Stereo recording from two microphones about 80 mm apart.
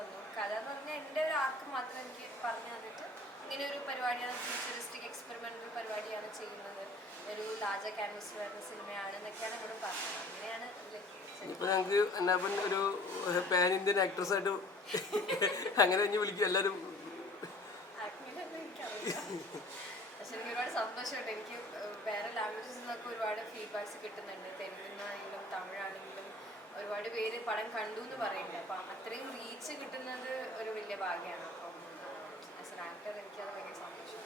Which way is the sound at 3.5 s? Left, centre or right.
Centre.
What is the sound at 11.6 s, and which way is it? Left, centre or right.
A man's voice, left.